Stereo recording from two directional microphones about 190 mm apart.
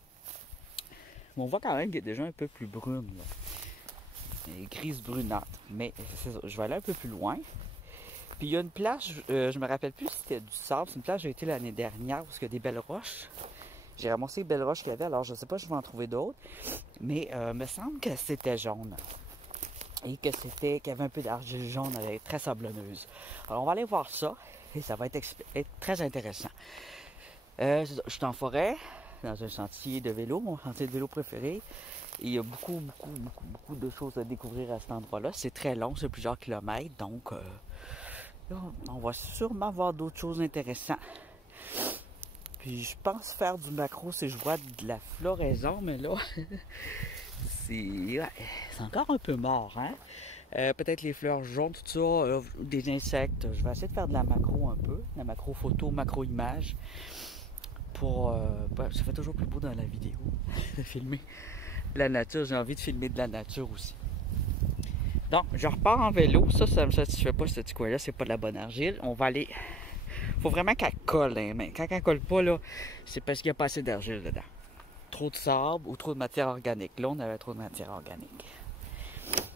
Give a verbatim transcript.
Mais on voit quand même qu'il est déjà un peu plus brune, là. Grise brunâtre. Mais c'est ça, je vais aller un peu plus loin. Puis il y a une plage, euh, je me rappelle plus si c'était du sable. C'est une plage que j'ai été l'année dernière parce qu'il y a des belles roches. J'ai ramassé les belles roches qu'il y avait, alors je sais pas si je vais en trouver d'autres. Mais il euh, me semble que c'était jaune. Et que c'était qu'il y avait un peu d'argile jaune, elle est très sablonneuse. Alors on va aller voir ça et ça va être, être très intéressant. Euh, je suis en forêt, dans un sentier de vélo, mon sentier de vélo préféré. Et il y a beaucoup, beaucoup, beaucoup, beaucoup de choses à découvrir à cet endroit-là. C'est très long, c'est plusieurs kilomètres, donc euh, là, on va sûrement voir d'autres choses intéressantes. Puis je pense faire du macro si je vois de la floraison, mais là, c'est ouais, c'est encore un peu mort, hein? Euh, Peut-être les fleurs jaunes, tout ça, euh, des insectes. Je vais essayer de faire de la macro un peu, de la macro photo, macro image. Pour, euh, bah, ça fait toujours plus beau dans la vidéo de filmer la nature. J'ai envie de filmer de la nature aussi. Donc, je repars en vélo. Ça, ça ne me satisfait pas, ce petit coin-là. C'est pas de la bonne argile. On va aller... Il faut vraiment qu'elle colle, hein, mais quand elle colle pas, là, c'est parce qu'il n'y a pas assez d'argile dedans. Trop de sable ou trop de matière organique. Là, on avait trop de matière organique.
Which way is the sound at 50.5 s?
40° left (ahead or behind).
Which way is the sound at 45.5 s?
50° left (ahead or behind).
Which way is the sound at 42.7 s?
15° right (ahead or behind).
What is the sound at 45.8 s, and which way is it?
Speech, 30° left (ahead or behind).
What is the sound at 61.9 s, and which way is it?
Speech, 10° left (ahead or behind).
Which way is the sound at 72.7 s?
20° left (ahead or behind).